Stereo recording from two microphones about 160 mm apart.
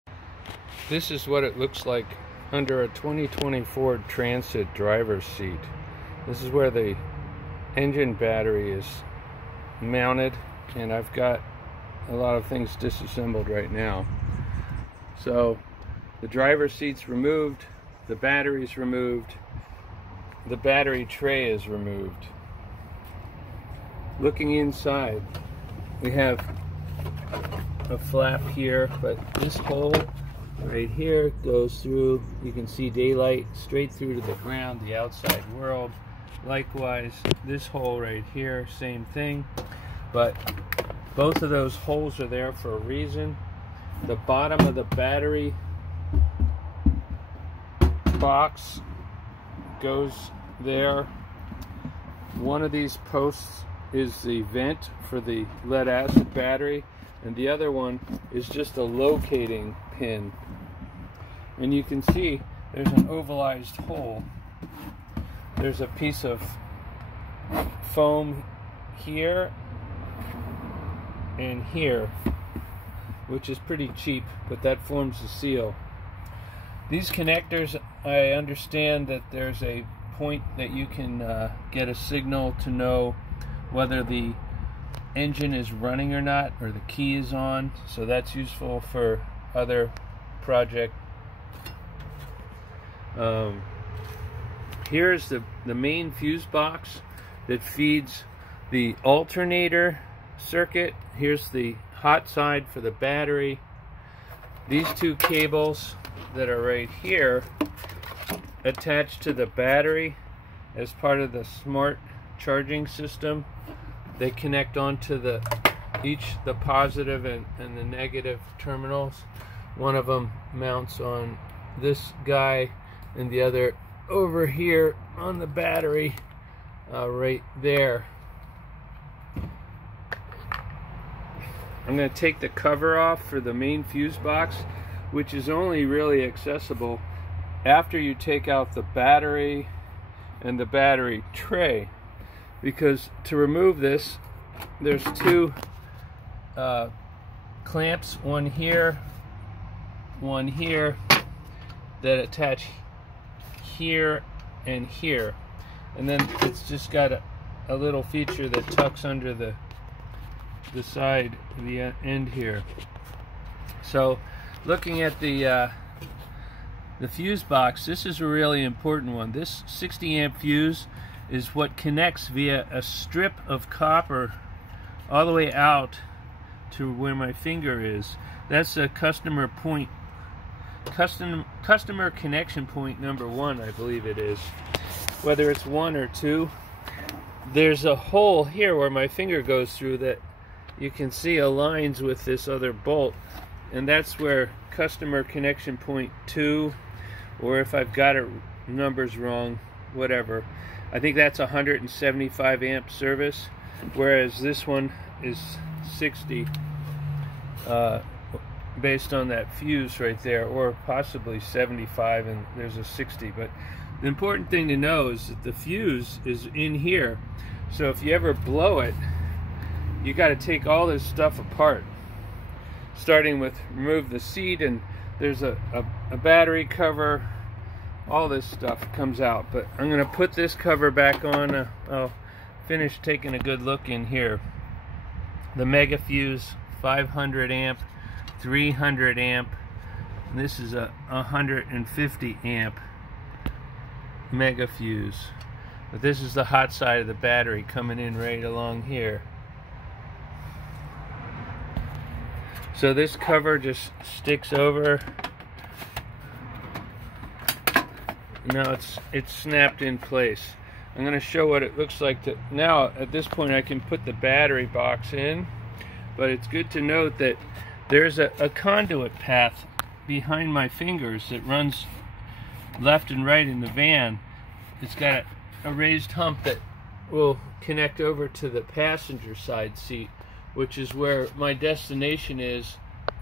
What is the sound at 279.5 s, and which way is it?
Speech, 40° left (ahead or behind).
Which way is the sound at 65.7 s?
30° left (ahead or behind).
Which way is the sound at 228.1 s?
15° left (ahead or behind).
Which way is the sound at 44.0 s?
25° left (ahead or behind).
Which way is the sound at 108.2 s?
Centre (ahead or behind).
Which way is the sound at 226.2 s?
5° left (ahead or behind).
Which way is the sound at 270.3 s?
15° left (ahead or behind).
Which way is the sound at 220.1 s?
5° left (ahead or behind).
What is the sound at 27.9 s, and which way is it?
Speech, 15° left (ahead or behind).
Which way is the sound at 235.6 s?
5° left (ahead or behind).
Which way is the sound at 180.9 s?
10° right (ahead or behind).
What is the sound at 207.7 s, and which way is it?
Speech, 15° left (ahead or behind).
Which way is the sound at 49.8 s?
30° left (ahead or behind).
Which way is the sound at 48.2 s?
20° left (ahead or behind).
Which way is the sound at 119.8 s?
15° left (ahead or behind).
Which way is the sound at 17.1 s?
5° right (ahead or behind).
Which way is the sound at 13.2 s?
5° left (ahead or behind).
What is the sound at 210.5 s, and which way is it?
Speech, 10° right (ahead or behind).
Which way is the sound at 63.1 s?
15° left (ahead or behind).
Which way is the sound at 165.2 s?
Centre (ahead or behind).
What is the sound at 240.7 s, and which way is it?
Speech, centre (ahead or behind).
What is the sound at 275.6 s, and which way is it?
Speech, 25° left (ahead or behind).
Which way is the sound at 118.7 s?
Centre (ahead or behind).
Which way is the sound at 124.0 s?
10° left (ahead or behind).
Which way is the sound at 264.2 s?
10° left (ahead or behind).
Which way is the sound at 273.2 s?
15° left (ahead or behind).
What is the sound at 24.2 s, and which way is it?
Speech, 15° left (ahead or behind).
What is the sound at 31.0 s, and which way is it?
Speech, 20° left (ahead or behind).